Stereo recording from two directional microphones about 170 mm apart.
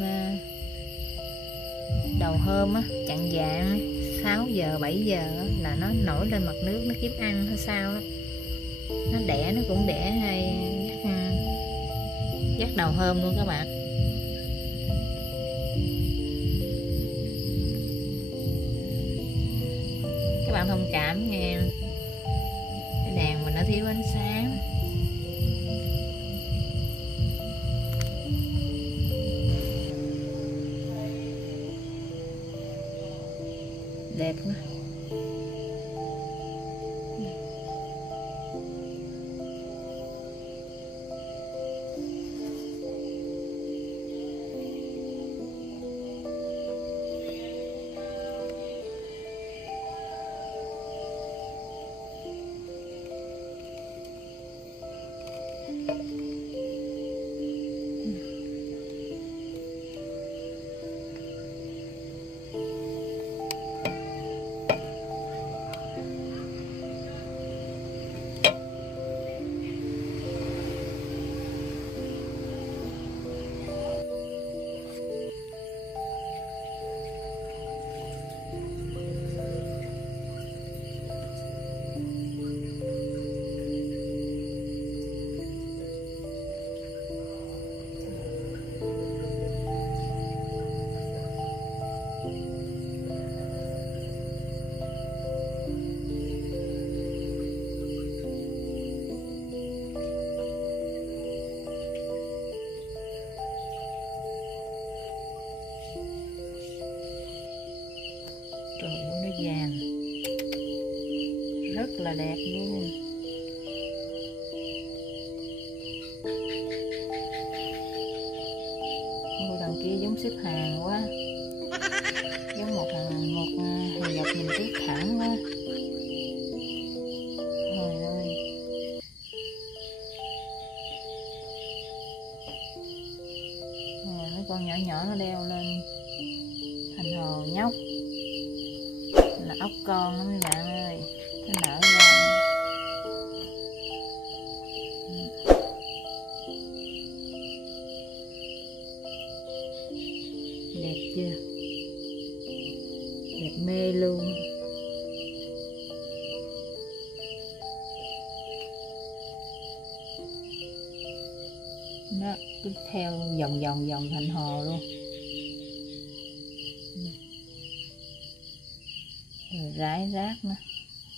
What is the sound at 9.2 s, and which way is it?
Music, 15° right (ahead or behind).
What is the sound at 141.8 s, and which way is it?
Bell, centre (ahead or behind).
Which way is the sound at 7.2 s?
10° right (ahead or behind).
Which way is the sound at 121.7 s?
Centre (ahead or behind).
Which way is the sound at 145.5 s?
Centre (ahead or behind).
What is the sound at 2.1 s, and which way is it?
Music, 20° left (ahead or behind).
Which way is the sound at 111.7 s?
20° left (ahead or behind).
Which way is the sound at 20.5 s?
5° left (ahead or behind).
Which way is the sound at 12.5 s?
15° right (ahead or behind).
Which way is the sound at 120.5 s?
15° left (ahead or behind).